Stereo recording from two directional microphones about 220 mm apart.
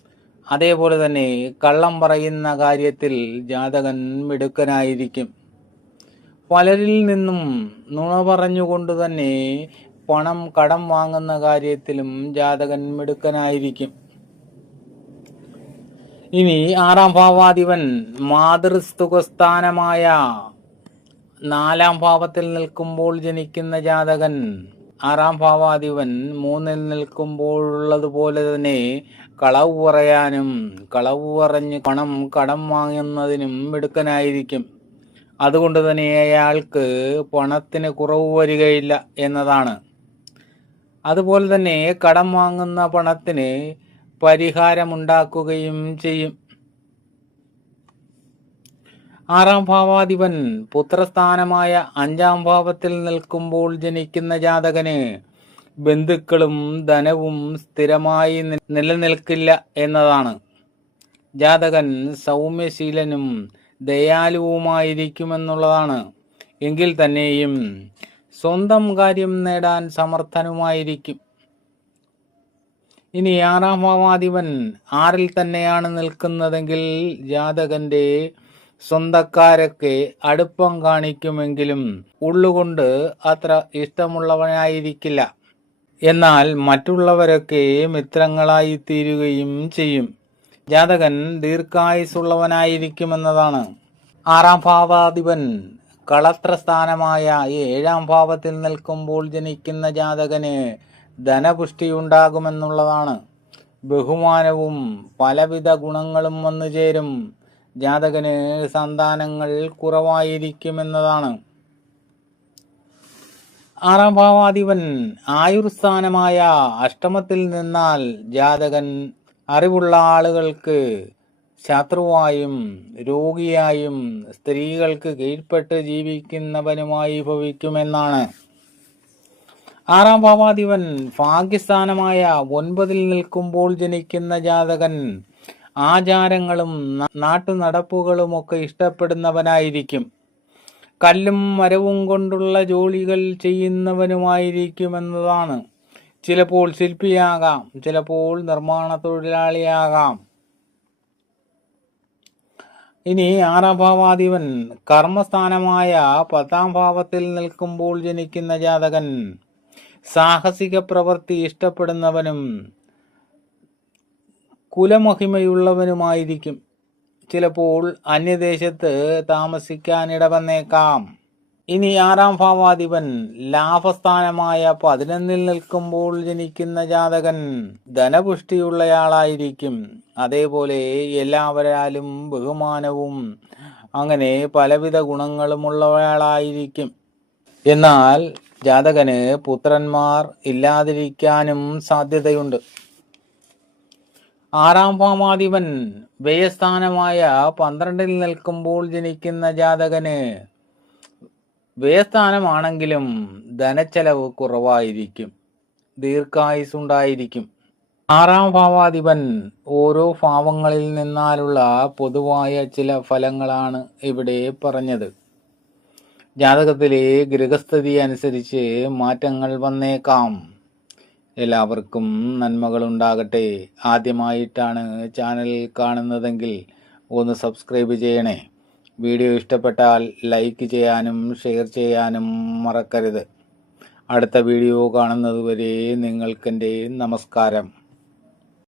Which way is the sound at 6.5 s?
20° left (ahead or behind).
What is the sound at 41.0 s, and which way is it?
Speech, 25° left (ahead or behind).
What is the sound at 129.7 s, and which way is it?
Speech, 25° left (ahead or behind).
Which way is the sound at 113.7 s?
25° left (ahead or behind).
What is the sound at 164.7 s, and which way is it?
Speech, 20° left (ahead or behind).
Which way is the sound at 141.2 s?
20° left (ahead or behind).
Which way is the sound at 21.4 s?
25° left (ahead or behind).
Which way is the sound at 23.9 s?
25° left (ahead or behind).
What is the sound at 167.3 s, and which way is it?
Speech, 25° left (ahead or behind).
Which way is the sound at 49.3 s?
25° left (ahead or behind).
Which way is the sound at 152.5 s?
25° left (ahead or behind).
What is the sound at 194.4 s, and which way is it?
A man's voice, 25° left (ahead or behind).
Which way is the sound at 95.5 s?
20° left (ahead or behind).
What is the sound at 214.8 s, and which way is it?
Speech, 25° left (ahead or behind).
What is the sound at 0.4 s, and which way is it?
Speech, 20° left (ahead or behind).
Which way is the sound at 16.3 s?
25° left (ahead or behind).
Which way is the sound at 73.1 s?
25° left (ahead or behind).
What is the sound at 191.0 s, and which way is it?
A man's voice, 25° left (ahead or behind).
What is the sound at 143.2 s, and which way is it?
Speech, 20° left (ahead or behind).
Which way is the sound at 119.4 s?
25° left (ahead or behind).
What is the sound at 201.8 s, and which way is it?
A man's voice, 25° left (ahead or behind).